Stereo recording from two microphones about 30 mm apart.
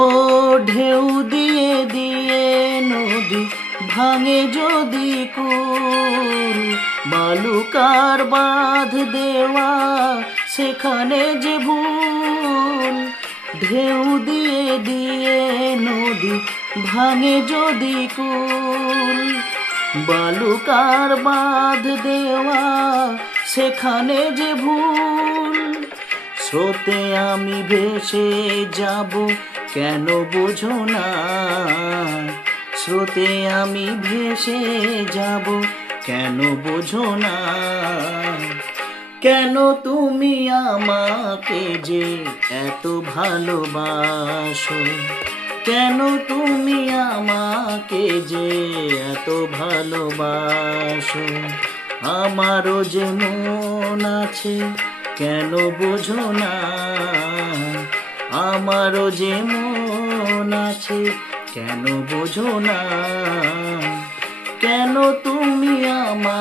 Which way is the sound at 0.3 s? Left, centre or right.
Centre.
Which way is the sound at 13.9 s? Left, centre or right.
Left.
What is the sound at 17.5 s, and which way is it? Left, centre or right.
Music, left.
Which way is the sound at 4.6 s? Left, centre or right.
Left.